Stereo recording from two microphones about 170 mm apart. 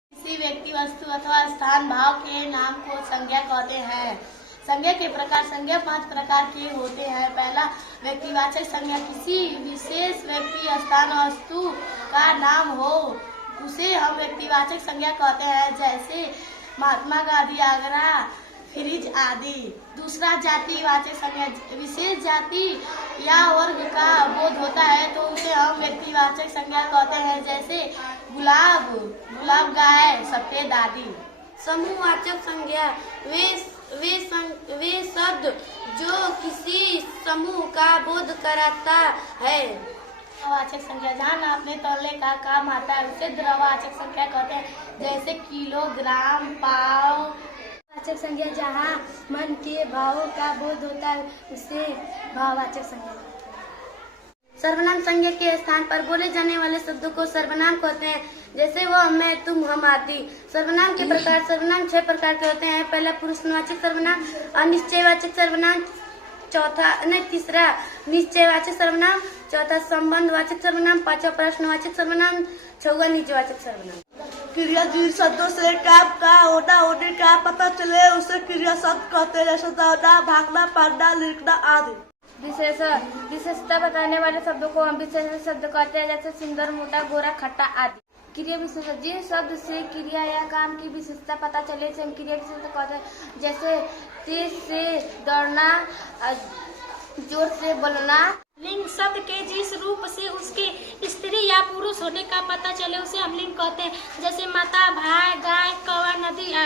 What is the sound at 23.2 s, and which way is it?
A woman's voice, 20° left (ahead or behind).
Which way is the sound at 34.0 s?
25° left (ahead or behind).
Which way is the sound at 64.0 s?
15° left (ahead or behind).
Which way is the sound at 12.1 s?
20° left (ahead or behind).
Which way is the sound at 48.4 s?
20° left (ahead or behind).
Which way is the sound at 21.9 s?
20° left (ahead or behind).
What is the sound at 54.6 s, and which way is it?
A woman's voice, 20° left (ahead or behind).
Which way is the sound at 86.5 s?
20° left (ahead or behind).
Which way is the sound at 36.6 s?
25° left (ahead or behind).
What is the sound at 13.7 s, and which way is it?
A woman's voice, 20° left (ahead or behind).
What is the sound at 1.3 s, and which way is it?
A woman's voice, 25° left (ahead or behind).